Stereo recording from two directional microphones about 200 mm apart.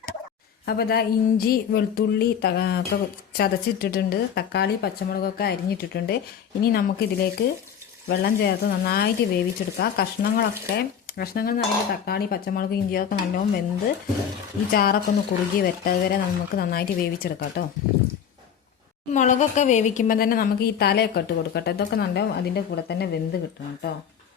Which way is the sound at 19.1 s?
35° left (ahead or behind).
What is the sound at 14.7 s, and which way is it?
Speech, 50° left (ahead or behind).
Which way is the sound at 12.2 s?
50° left (ahead or behind).